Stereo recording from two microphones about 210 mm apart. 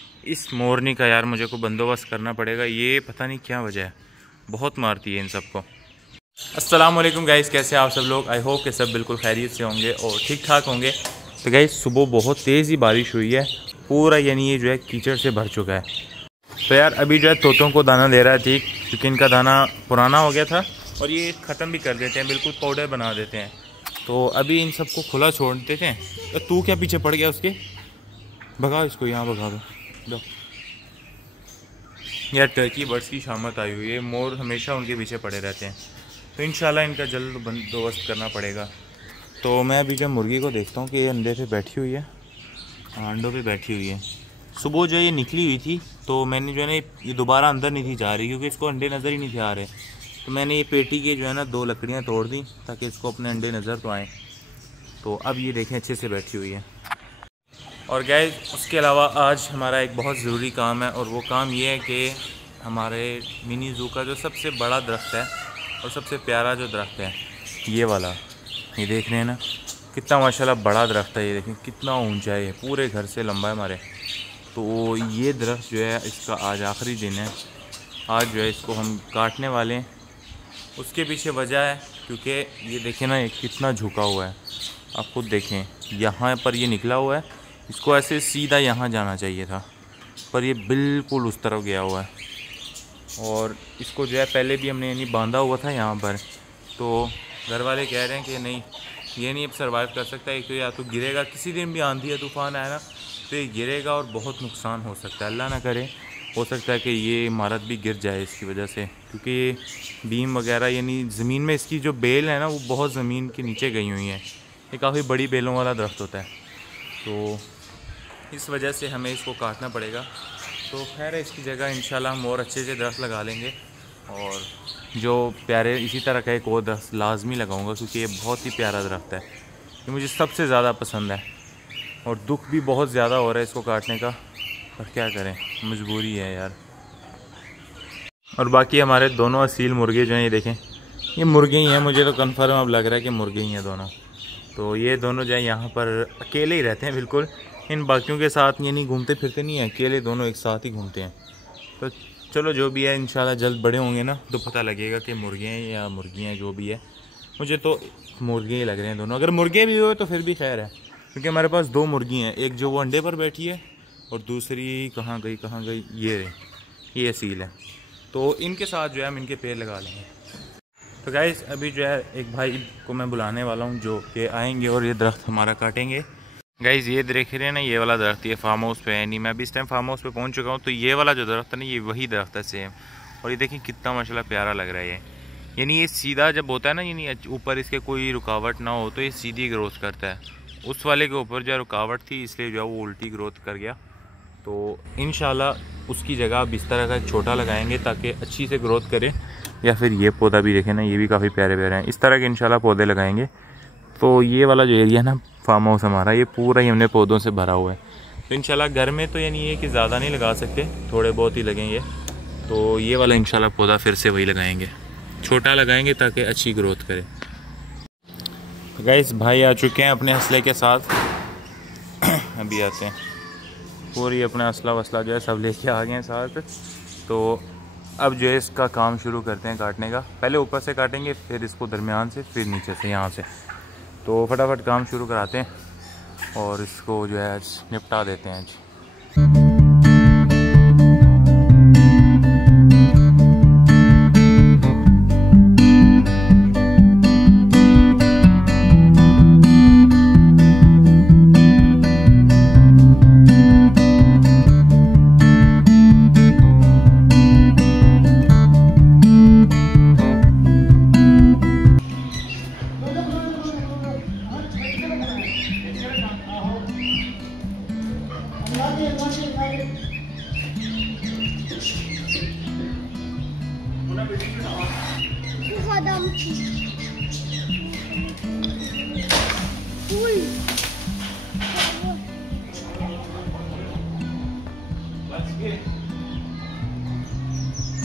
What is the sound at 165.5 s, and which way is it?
Speech, 15° left (ahead or behind).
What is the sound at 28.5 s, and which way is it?
Speech, 30° left (ahead or behind).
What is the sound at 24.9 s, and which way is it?
Speech, 35° left (ahead or behind).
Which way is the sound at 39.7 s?
20° left (ahead or behind).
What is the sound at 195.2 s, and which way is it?
Speech, 5° left (ahead or behind).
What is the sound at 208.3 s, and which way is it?
Speech, 5° left (ahead or behind).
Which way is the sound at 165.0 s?
5° left (ahead or behind).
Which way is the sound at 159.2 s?
30° left (ahead or behind).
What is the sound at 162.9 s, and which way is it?
Speech, 30° left (ahead or behind).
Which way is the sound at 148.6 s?
15° left (ahead or behind).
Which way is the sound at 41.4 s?
5° left (ahead or behind).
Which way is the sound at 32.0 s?
Centre (ahead or behind).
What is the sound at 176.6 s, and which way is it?
Speech, centre (ahead or behind).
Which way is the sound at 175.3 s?
50° left (ahead or behind).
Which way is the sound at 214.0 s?
Centre (ahead or behind).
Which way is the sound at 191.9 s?
5° right (ahead or behind).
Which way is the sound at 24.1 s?
20° left (ahead or behind).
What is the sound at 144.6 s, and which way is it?
Speech, 10° left (ahead or behind).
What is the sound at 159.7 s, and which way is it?
Speech, 20° left (ahead or behind).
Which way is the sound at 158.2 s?
20° left (ahead or behind).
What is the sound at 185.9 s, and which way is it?
Speech, 5° left (ahead or behind).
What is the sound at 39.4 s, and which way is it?
Speech, 35° left (ahead or behind).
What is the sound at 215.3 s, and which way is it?
Speech, 70° right (ahead or behind).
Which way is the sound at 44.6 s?
20° left (ahead or behind).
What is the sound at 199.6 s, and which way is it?
Speech, 15° right (ahead or behind).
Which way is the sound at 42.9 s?
40° left (ahead or behind).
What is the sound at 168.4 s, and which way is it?
A man's voice, centre (ahead or behind).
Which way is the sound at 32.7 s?
Centre (ahead or behind).